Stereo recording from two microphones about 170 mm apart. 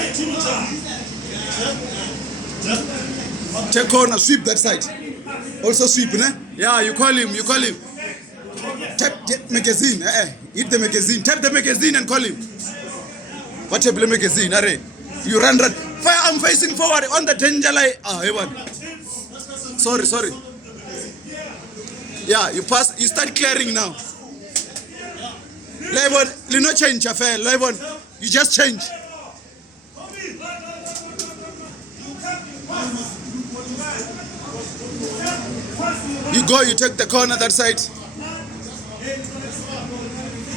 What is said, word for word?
Take corner, sweep that side. Also sweep, ne? Yeah, you call him, you call him. Tap the magazine, eh? Hit the magazine. Tap the magazine and call him. What tap the magazine, are you run, run. Fire, I'm facing forward on the danger line. Ah, hey, one. Sorry, sorry. Yeah, you pass, you start clearing now. Levon, you no change affair. Levon, you just change. You go, you take the corner that side.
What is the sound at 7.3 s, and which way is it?
A man's voice, 5° left (ahead or behind).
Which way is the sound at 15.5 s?
20° left (ahead or behind).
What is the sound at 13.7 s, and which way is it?
A man's voice, 5° left (ahead or behind).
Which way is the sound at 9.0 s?
20° right (ahead or behind).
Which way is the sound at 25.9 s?
Centre (ahead or behind).